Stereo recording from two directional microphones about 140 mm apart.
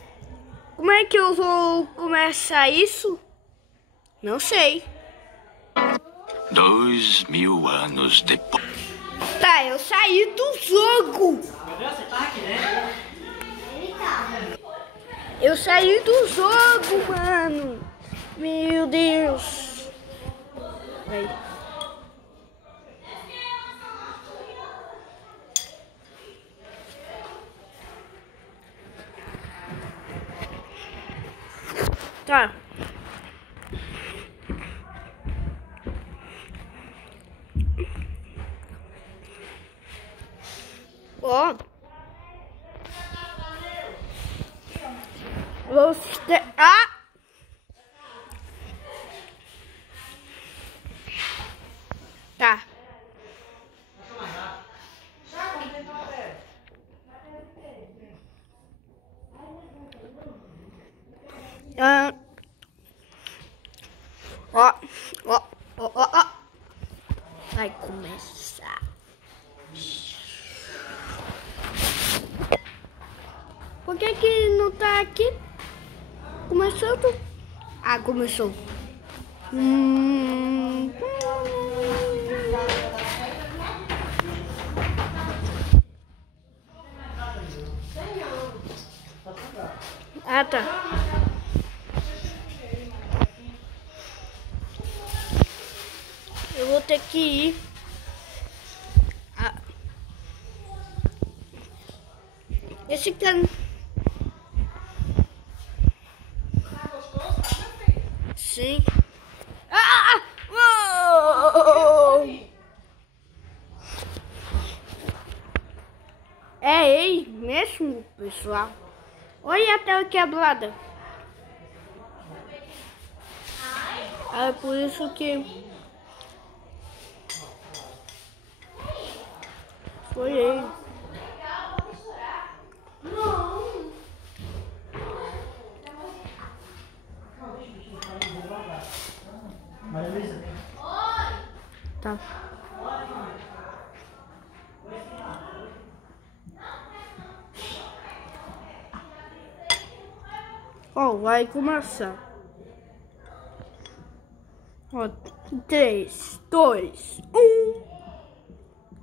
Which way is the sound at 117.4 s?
5° right (ahead or behind).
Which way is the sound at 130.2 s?
5° right (ahead or behind).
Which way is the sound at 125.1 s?
10° right (ahead or behind).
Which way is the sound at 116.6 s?
15° right (ahead or behind).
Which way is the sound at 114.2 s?
40° left (ahead or behind).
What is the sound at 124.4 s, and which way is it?
Speech, 25° right (ahead or behind).